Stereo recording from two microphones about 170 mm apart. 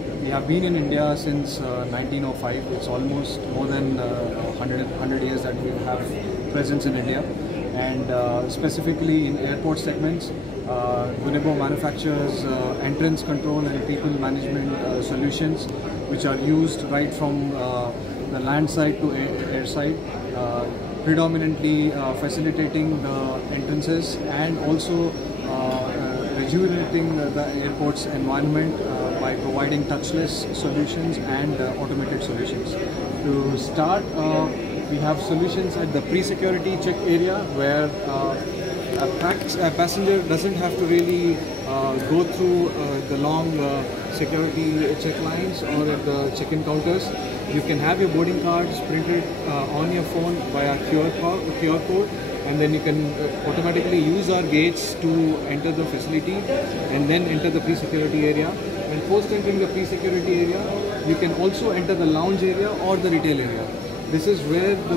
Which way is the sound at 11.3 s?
25° right (ahead or behind).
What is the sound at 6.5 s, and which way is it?
Speech, 25° right (ahead or behind).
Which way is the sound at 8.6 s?
25° right (ahead or behind).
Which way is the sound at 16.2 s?
25° right (ahead or behind).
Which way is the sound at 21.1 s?
25° right (ahead or behind).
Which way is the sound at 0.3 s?
25° right (ahead or behind).